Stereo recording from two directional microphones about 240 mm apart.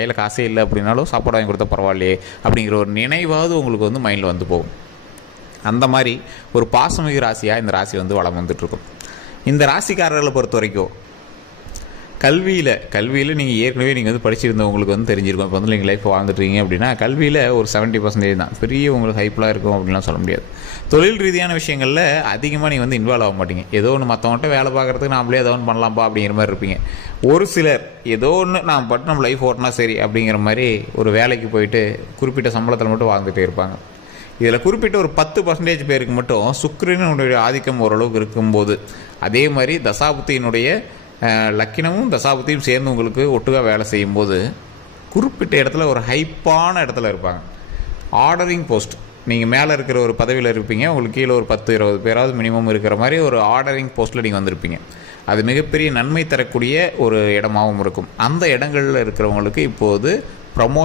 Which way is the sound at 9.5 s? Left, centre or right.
Left.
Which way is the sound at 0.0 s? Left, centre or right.
Left.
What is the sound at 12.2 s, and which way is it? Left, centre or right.
A man's voice, left.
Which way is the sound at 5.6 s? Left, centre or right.
Left.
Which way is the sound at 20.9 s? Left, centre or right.
Left.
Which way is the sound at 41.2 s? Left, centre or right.
Left.